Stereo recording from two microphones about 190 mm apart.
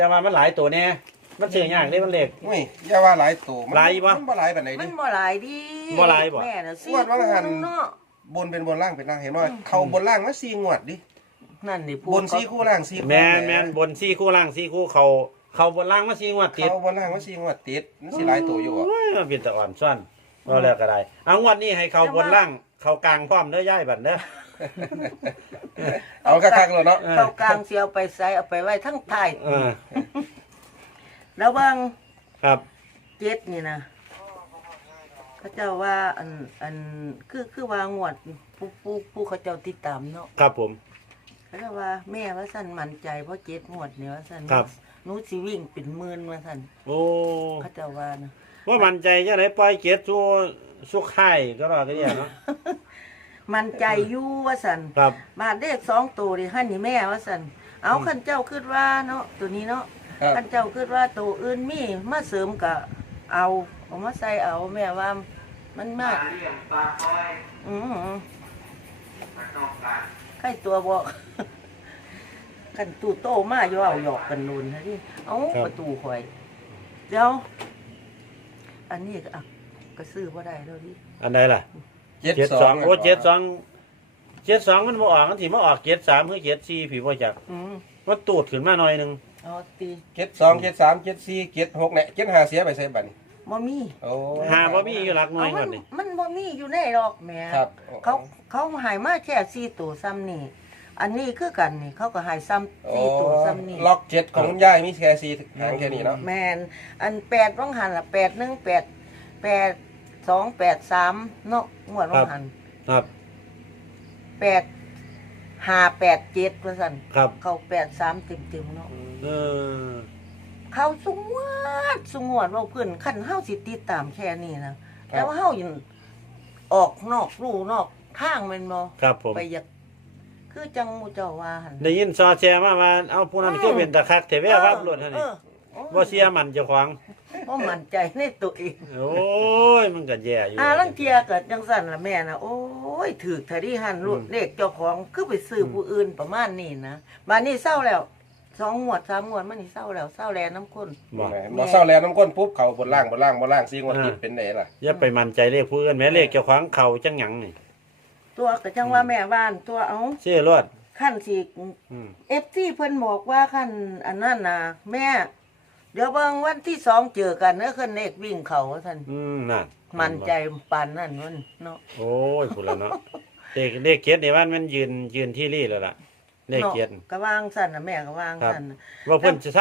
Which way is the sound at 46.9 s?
50° right (ahead or behind).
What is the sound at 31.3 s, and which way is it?
Speech, centre (ahead or behind).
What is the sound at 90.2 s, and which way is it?
Speech, 40° right (ahead or behind).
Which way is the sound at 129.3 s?
Centre (ahead or behind).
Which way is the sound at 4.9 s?
Centre (ahead or behind).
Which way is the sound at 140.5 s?
Centre (ahead or behind).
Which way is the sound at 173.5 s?
50° right (ahead or behind).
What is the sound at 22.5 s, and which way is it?
Speech, 55° right (ahead or behind).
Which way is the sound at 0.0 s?
60° right (ahead or behind).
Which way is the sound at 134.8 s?
55° right (ahead or behind).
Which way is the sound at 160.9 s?
10° left (ahead or behind).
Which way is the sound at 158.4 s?
5° left (ahead or behind).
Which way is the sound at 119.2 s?
50° right (ahead or behind).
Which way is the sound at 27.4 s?
Centre (ahead or behind).